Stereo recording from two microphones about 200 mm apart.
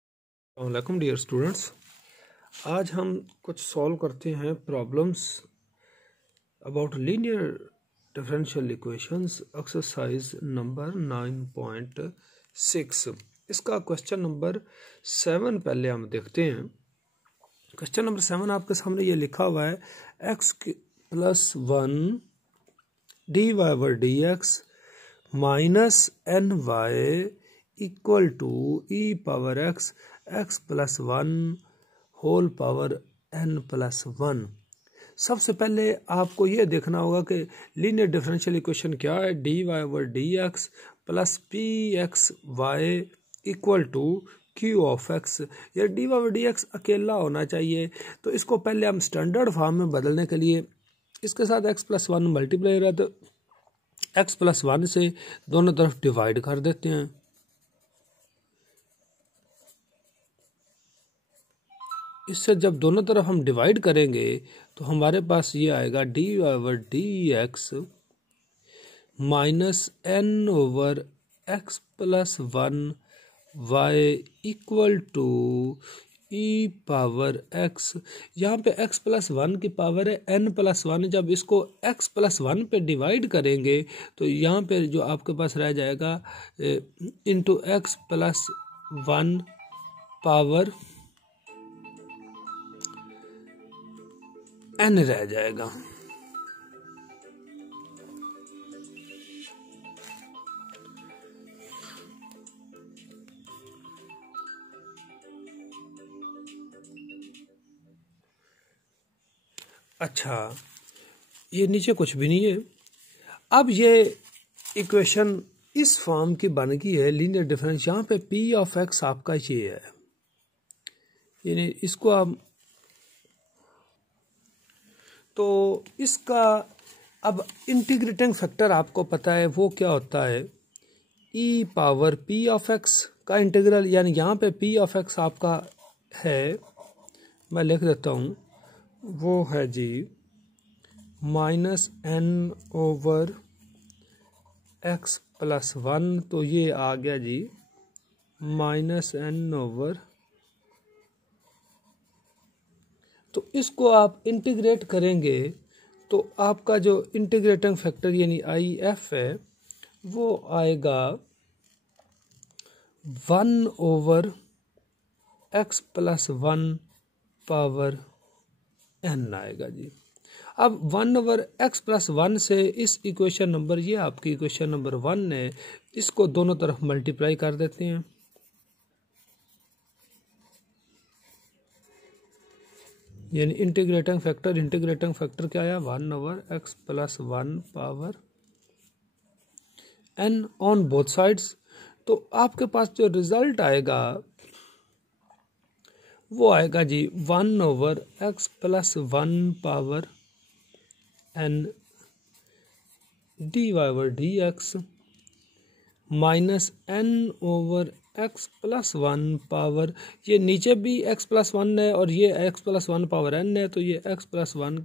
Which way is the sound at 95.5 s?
20° left (ahead or behind).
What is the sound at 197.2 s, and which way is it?
Speech, 25° left (ahead or behind).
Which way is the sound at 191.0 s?
25° left (ahead or behind).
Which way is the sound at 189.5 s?
25° left (ahead or behind).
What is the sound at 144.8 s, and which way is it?
Speech, 20° left (ahead or behind).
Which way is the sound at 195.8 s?
30° left (ahead or behind).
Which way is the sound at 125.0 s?
Centre (ahead or behind).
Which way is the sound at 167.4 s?
25° left (ahead or behind).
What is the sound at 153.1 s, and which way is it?
Speech, 25° left (ahead or behind).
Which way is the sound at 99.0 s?
40° right (ahead or behind).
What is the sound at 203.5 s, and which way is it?
Speech, 30° left (ahead or behind).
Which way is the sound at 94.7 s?
25° left (ahead or behind).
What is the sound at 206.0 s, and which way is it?
Speech, 25° left (ahead or behind).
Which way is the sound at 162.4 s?
25° left (ahead or behind).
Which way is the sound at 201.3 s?
25° left (ahead or behind).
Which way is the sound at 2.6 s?
Centre (ahead or behind).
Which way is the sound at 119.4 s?
20° left (ahead or behind).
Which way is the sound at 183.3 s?
20° left (ahead or behind).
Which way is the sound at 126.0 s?
15° left (ahead or behind).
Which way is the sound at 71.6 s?
25° left (ahead or behind).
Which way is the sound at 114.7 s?
10° left (ahead or behind).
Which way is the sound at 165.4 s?
25° left (ahead or behind).